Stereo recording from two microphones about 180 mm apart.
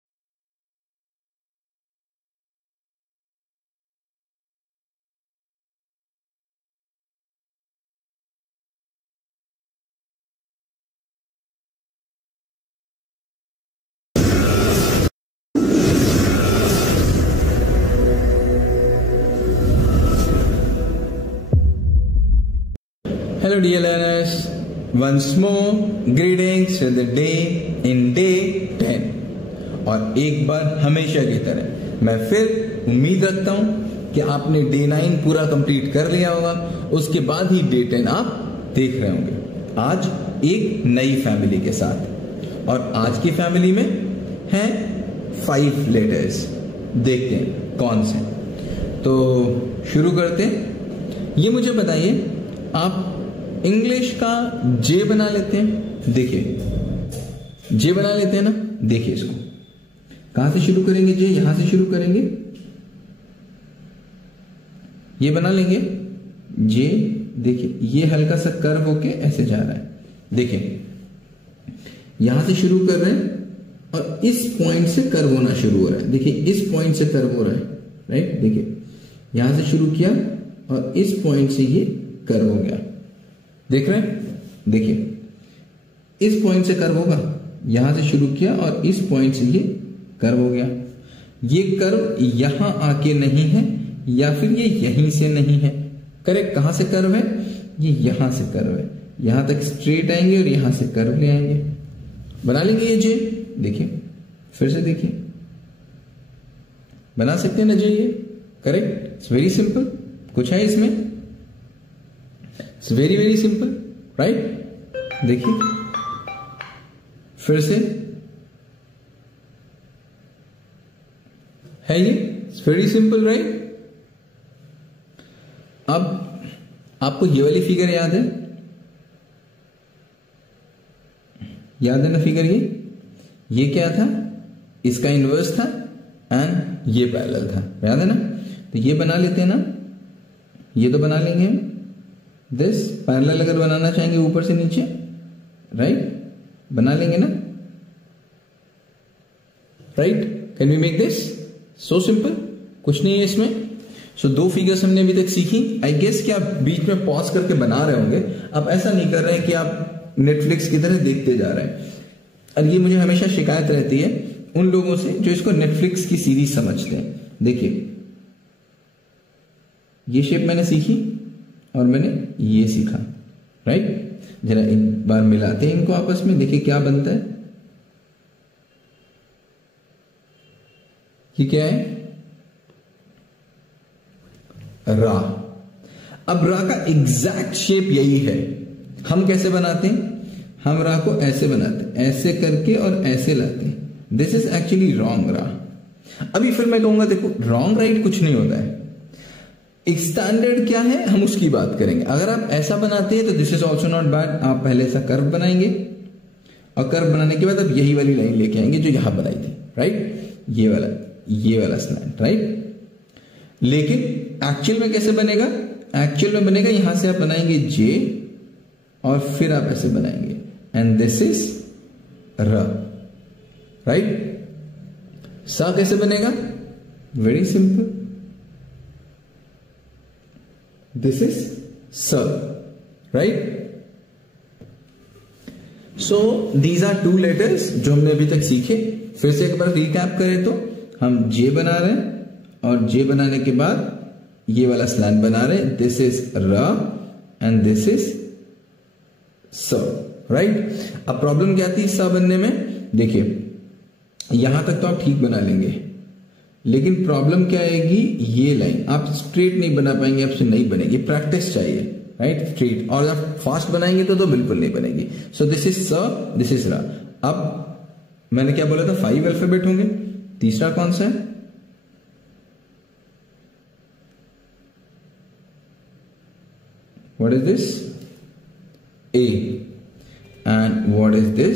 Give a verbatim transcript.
Hello dear learners, once more greetings with the day in day ten। और एक बार हमेशा की तरह मैं फिर उम्मीद रखता हूँ कि आपने डे नाइन पूरा कंप्लीट कर लिया होगा, उसके बाद ही डे टेन आप देख रहे होंगे। आज एक नई फैमिली के साथ, और आज की फैमिली में हैं फाइव लेटर्स। देखते हैं कौन से। तो शुरू करते हैं। ये मुझे बताइए, आप इंग्लिश का जे बना लेते हैं? देखिए जे बना लेते हैं ना, देखिए इसको कहां से शुरू करेंगे? जे यहां से शुरू करेंगे, ये बना लेंगे जे। देखिए ये हल्का सा कर्व होके ऐसे जा रहा है। देखिए यहां से शुरू कर रहे हैं और इस पॉइंट से कर्व होना शुरू हो रहा है। देखिए इस पॉइंट से कर्व हो रहा है, राइट। देखिए यहां से शुरू किया और इस पॉइंट से ये कर्व हो गया, देख रहे हैं? देखिए इस पॉइंट से कर्व होगा, यहां से शुरू किया और इस पॉइंट से ये कर्व हो गया। ये कर्व यहां आके नहीं है या फिर ये यहीं से नहीं है, करेक्ट। कहां से कर्व है? ये यहां से कर्व है। यहां तक स्ट्रेट आएंगे और यहां से कर्व ले आएंगे, बना लेंगे ये जे। देखिए फिर से देखिए, बना सकते हैं ना जे, ये करेक्ट। It's very simple. कुछ है इसमें? It's very very simple, right. देखिए फिर से है ये, इट्स वेरी सिंपल, राइट। अब आपको ये वाली फिगर याद है? याद है ना फिगर? ये ये क्या था? इसका इनवर्स था एंड ये पैरेलल था, याद है ना? तो ये बना लेते हैं ना, ये तो बना लेंगे हम। दिस पैरेलल अगर बनाना चाहेंगे ऊपर से नीचे, राइट, बना लेंगे ना, right. Can we make this? So simple, कुछ नहीं है इसमें। सो so, दो फिगर्स हमने अभी तक सीखी। आई गेस कि आप बीच में पॉज करके बना रहे होंगे। आप ऐसा नहीं कर रहे हैं कि आप नेटफ्लिक्स की तरह देखते जा रहे हैं। और ये मुझे हमेशा शिकायत रहती है उन लोगों से जो इसको नेटफ्लिक्स की सीरीज समझते हैं। देखिए ये शेप मैंने सीखी और मैंने ये सीखा, राइट। जरा एक बार मिलाते हैं इनको आपस में, देखिए क्या बनता है। ये क्या है? रा। अब रा का एग्जैक्ट शेप यही है। हम कैसे बनाते हैं? हम रा को ऐसे बनाते हैं, ऐसे करके और ऐसे लाते हैं। दिस इज एक्चुअली रॉन्ग रा। अभी फिर मैं कहूंगा देखो रॉन्ग राइट कुछ नहीं होता है। एक स्टैंडर्ड क्या है हम उसकी बात करेंगे। अगर आप ऐसा बनाते हैं तो this is also not bad. आप पहले ऐसा कर्व बनाएंगे और कर्व बनाने के बाद आप यही वाली लाइन लेके आएंगे जो यहां बनाई थी, राइट। ये वाला ये वाला स्लैंट, राइट। लेकिन एक्चुअल में कैसे बनेगा? एक्चुअल में बनेगा यहां से आप बनाएंगे जे और फिर आप ऐसे बनाएंगे and this is raw, right. सा कैसे बनेगा? वेरी सिंपल, दिस इज स, right. So these are two letters जो हमने अभी तक सीखे। फिर से एक बार रिकैप करें तो हम जे बना रहे हैं और जे बनाने के बाद ये वाला स्लैंट बना रहे हैं। This is raw and this is स, राइट। अब प्रॉब्लम क्या थी स बनने में? देखिए यहां तक तो आप ठीक बना लेंगे, लेकिन प्रॉब्लम क्या आएगी? ये लाइन आप स्ट्रेट नहीं बना पाएंगे, आपसे नहीं बनेगी। प्रैक्टिस चाहिए, राइट, स्ट्रेट। और आप फास्ट बनाएंगे तो तो बिल्कुल नहीं बनेगी। सो दिस इज स, दिस इज र। अब मैंने क्या बोला था? फाइव अल्फाबेट होंगे। तीसरा कौन सा है? What is this? A. And what is this?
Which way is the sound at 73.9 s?
30° left (ahead or behind).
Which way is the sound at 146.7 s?
30° left (ahead or behind).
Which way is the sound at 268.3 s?
40° left (ahead or behind).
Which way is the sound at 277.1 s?
30° left (ahead or behind).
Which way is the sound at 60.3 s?
30° left (ahead or behind).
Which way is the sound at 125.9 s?
30° left (ahead or behind).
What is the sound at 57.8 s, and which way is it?
A man's voice, 30° left (ahead or behind).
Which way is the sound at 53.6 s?
30° left (ahead or behind).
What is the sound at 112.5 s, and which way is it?
Speech, 25° left (ahead or behind).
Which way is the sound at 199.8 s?
25° left (ahead or behind).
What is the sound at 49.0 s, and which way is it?
Mantra, 30° left (ahead or behind).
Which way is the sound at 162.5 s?
25° left (ahead or behind).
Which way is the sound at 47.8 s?
25° left (ahead or behind).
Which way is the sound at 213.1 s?
30° left (ahead or behind).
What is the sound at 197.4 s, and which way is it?
A man's voice, 25° left (ahead or behind).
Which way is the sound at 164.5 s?
35° left (ahead or behind).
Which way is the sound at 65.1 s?
30° left (ahead or behind).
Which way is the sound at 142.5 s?
30° left (ahead or behind).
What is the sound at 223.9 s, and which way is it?
A man's voice, 20° left (ahead or behind).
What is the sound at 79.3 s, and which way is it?
A man's voice, 30° left (ahead or behind).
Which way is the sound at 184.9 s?
20° left (ahead or behind).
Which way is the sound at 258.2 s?
25° left (ahead or behind).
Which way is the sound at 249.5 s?
30° left (ahead or behind).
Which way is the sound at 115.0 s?
45° left (ahead or behind).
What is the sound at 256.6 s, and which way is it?
A man's voice, 30° left (ahead or behind).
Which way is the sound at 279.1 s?
20° left (ahead or behind).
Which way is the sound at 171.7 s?
30° left (ahead or behind).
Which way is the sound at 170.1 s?
35° left (ahead or behind).